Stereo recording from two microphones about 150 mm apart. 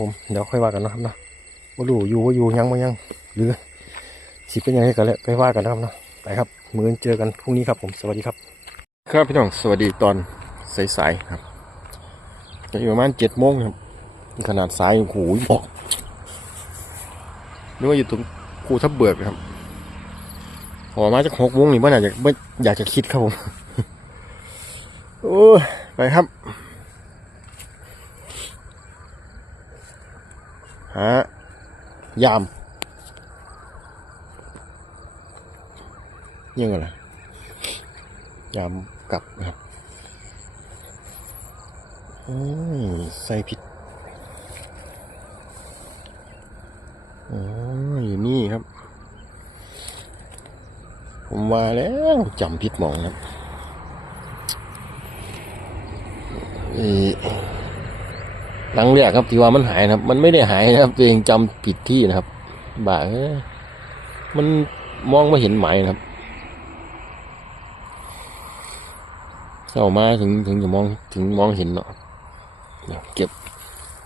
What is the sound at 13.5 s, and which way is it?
Speech, 45° right (ahead or behind).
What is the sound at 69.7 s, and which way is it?
Speech, 40° right (ahead or behind).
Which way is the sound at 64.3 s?
45° right (ahead or behind).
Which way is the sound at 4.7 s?
25° right (ahead or behind).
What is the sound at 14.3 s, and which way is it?
Speech, 30° right (ahead or behind).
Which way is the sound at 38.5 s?
40° right (ahead or behind).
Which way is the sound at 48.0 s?
35° right (ahead or behind).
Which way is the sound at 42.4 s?
55° right (ahead or behind).